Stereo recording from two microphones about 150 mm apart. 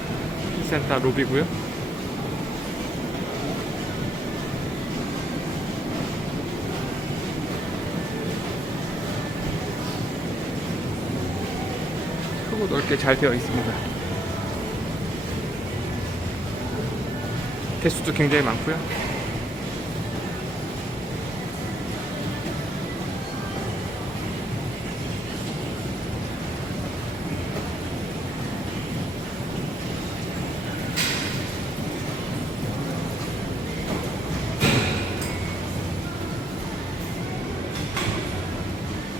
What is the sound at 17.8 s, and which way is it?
Speech, 5° left (ahead or behind).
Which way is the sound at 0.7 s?
10° left (ahead or behind).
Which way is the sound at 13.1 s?
15° left (ahead or behind).